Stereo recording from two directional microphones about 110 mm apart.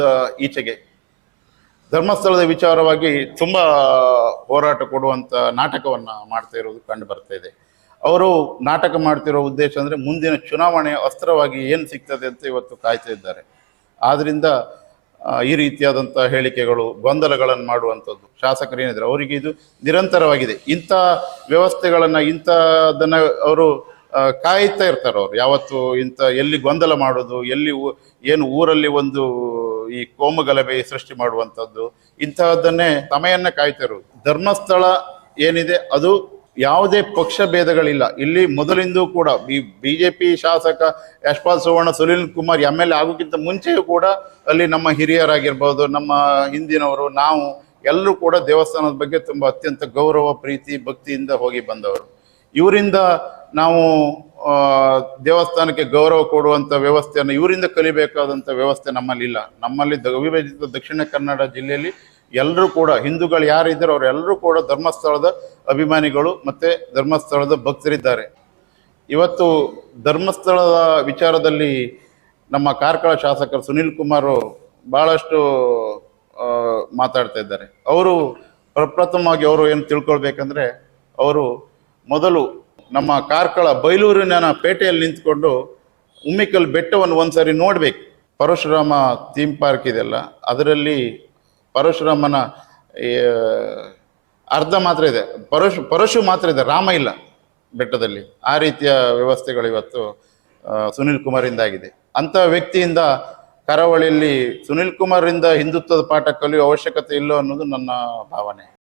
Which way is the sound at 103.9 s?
15° right (ahead or behind).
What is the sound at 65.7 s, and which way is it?
A man's voice, 15° right (ahead or behind).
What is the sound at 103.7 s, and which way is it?
A man's voice, 25° right (ahead or behind).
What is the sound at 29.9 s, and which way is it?
A man's voice, 10° right (ahead or behind).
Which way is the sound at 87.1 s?
10° right (ahead or behind).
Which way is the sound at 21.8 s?
15° right (ahead or behind).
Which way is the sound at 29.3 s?
25° right (ahead or behind).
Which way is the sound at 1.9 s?
15° right (ahead or behind).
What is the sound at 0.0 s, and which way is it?
Speech, 15° right (ahead or behind).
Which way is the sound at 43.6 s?
15° right (ahead or behind).